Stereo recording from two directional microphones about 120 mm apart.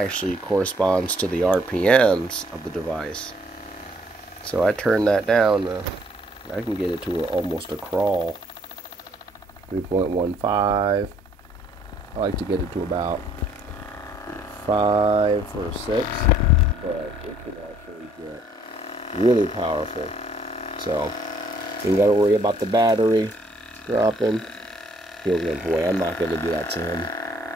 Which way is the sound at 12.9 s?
50° right (ahead or behind).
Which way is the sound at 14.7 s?
45° right (ahead or behind).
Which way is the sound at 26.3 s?
20° left (ahead or behind).